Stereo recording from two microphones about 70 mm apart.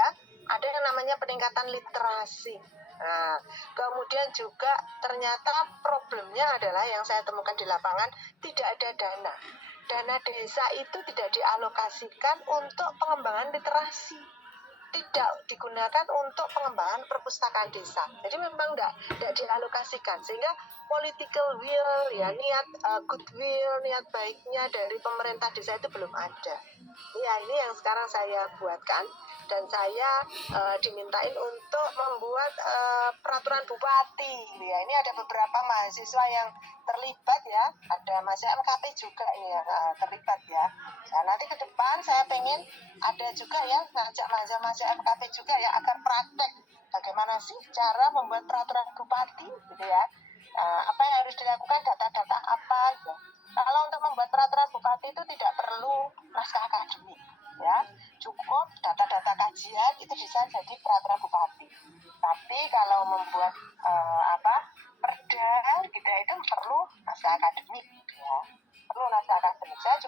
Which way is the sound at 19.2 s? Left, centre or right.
Right.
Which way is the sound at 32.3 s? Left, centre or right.
Right.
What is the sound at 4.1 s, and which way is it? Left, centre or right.
Speech, right.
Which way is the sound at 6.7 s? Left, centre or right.
Right.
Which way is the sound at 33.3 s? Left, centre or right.
Right.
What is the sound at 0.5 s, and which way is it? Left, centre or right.
Speech, right.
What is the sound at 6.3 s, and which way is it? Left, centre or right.
Speech, right.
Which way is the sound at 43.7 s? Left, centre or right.
Left.